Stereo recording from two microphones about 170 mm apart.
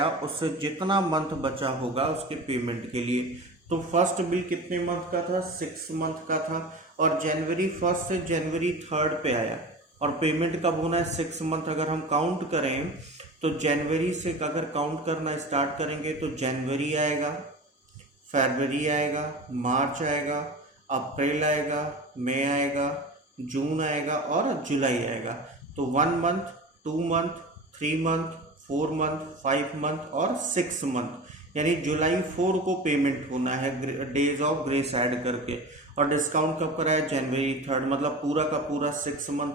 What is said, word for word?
उससे जितना मंथ बचा होगा उसके पेमेंट के लिए। तो फर्स्ट बिल कितने मंथ का था, सिक्स मंथ का था और जनवरी फर्स्ट से जनवरी थर्ड पे आया और पेमेंट कब होना है, सिक्स मंथ। अगर हम काउंट करें तो जनवरी से अगर काउंट करना स्टार्ट करेंगे तो जनवरी आएगा, फरवरी आएगा, मार्च आएगा, अप्रैल आएगा, मई आएगा, जून आएगा और जुलाई आएगा। तो one month, two month, three month, four month, five month और सिक्स मंथ, यानी जुलाई फोर को पेमेंट होना है डेज ऑफ ग्रेस ऐड करके। और डिस्काउंट कब कराया, जनवरी थर्ड, मतलब पूरा का पूरा सिक्स मंथ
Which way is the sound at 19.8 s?
45° right (ahead or behind).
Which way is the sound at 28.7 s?
45° right (ahead or behind).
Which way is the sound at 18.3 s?
45° right (ahead or behind).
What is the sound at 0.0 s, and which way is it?
Speech, 30° right (ahead or behind).